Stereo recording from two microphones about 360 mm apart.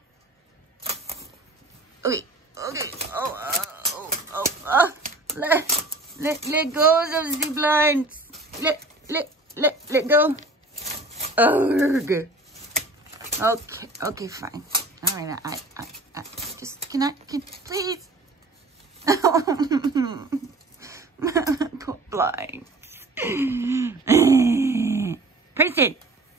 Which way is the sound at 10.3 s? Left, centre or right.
Centre.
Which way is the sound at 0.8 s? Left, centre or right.
Centre.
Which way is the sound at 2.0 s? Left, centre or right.
Centre.